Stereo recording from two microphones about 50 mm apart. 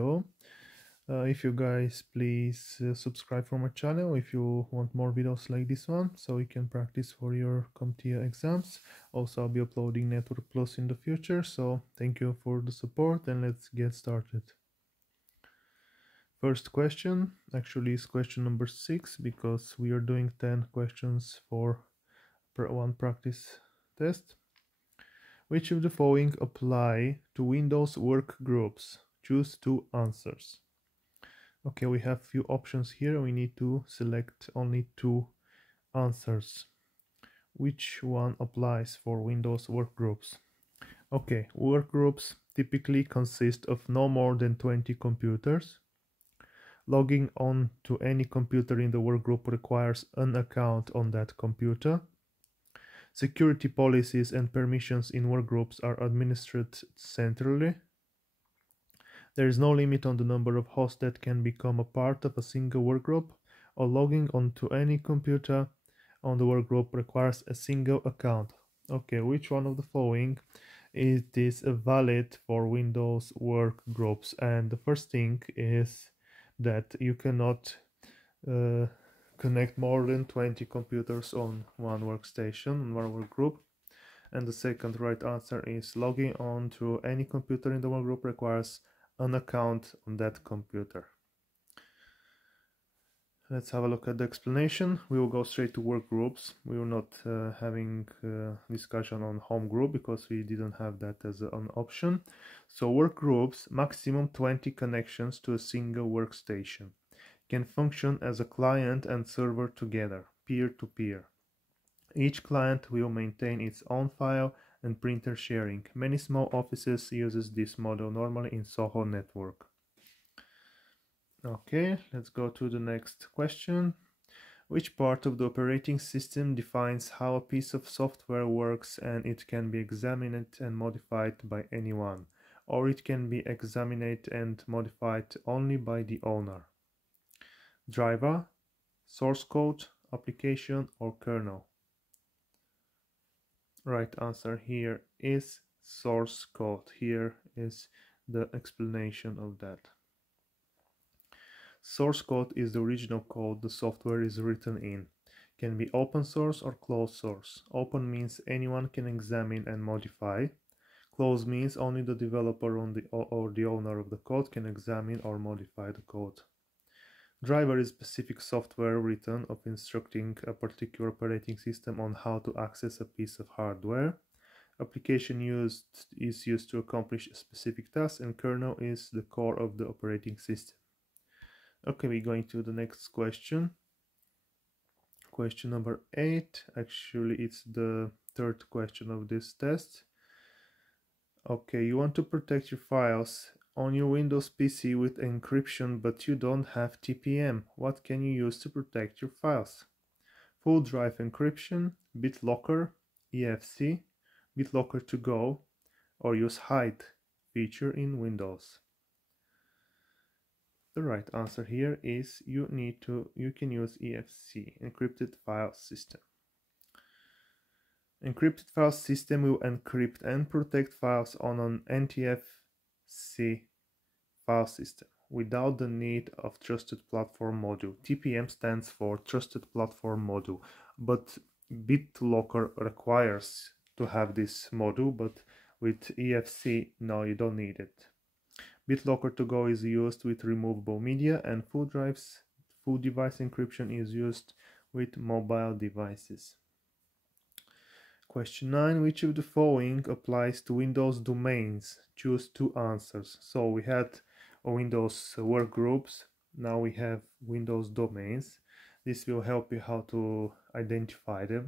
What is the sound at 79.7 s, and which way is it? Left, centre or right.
Speech, right.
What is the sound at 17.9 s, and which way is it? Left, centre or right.
Speech, centre.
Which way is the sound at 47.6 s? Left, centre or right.
Left.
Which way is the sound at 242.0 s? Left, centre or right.
Centre.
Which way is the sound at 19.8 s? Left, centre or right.
Centre.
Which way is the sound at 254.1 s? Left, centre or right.
Centre.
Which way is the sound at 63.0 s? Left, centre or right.
Left.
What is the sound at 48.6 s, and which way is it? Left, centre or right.
Speech, centre.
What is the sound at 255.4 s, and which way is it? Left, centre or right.
Speech, right.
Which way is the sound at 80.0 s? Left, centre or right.
Centre.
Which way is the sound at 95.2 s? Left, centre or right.
Left.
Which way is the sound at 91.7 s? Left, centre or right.
Centre.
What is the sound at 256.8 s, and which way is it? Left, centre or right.
Speech, centre.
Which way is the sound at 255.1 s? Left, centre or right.
Centre.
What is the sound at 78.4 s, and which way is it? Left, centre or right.
Speech, centre.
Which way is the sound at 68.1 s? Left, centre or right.
Centre.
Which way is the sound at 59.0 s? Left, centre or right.
Left.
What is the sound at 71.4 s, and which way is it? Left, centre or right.
Speech, centre.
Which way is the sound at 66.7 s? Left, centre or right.
Centre.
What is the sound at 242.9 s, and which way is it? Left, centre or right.
Speech, centre.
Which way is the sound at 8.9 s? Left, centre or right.
Centre.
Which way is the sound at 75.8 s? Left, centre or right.
Left.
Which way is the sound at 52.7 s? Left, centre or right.
Centre.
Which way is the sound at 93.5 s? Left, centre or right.
Centre.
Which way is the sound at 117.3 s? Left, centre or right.
Left.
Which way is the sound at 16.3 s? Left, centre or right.
Centre.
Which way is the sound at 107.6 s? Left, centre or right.
Centre.